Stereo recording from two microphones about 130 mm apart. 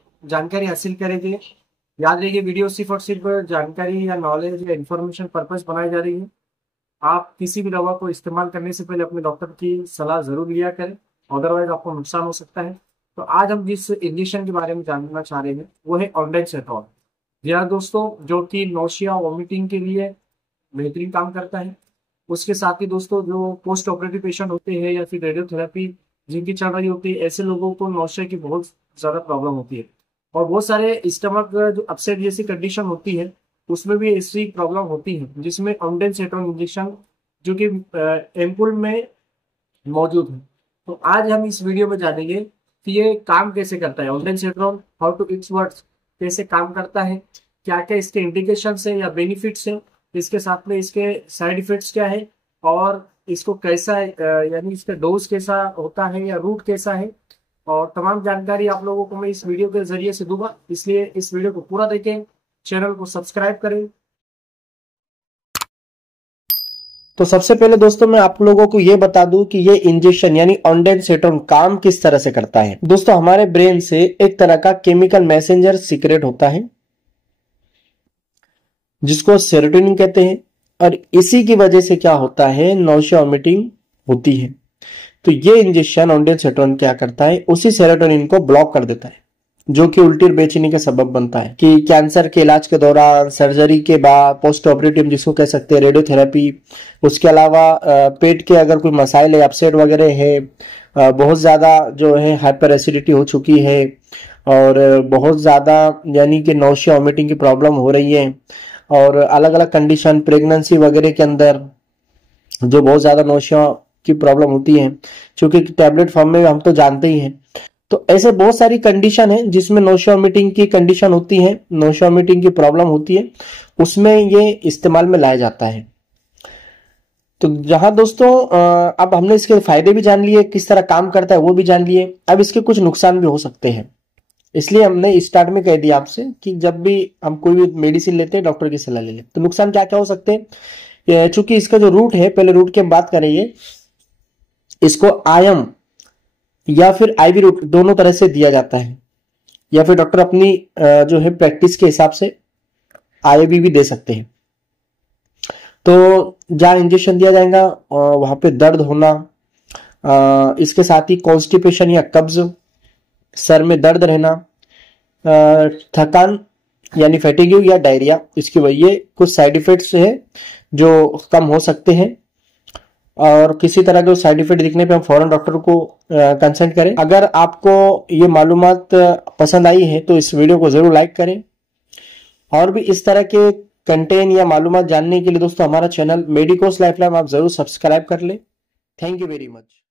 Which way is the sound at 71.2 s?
35° left (ahead or behind).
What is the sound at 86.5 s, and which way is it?
Speech, 40° left (ahead or behind).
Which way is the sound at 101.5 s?
20° left (ahead or behind).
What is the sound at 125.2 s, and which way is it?
Speech, 70° left (ahead or behind).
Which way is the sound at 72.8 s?
5° left (ahead or behind).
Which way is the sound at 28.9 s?
15° right (ahead or behind).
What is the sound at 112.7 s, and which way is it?
Speech, 10° left (ahead or behind).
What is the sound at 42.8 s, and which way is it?
Speech, 5° right (ahead or behind).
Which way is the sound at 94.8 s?
40° left (ahead or behind).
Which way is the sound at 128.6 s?
35° left (ahead or behind).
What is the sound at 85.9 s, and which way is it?
Speech, 25° left (ahead or behind).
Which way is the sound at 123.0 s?
65° left (ahead or behind).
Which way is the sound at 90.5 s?
65° left (ahead or behind).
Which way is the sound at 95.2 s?
35° left (ahead or behind).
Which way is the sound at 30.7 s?
10° right (ahead or behind).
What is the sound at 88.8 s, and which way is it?
Speech, 40° left (ahead or behind).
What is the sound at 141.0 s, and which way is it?
Speech, 75° left (ahead or behind).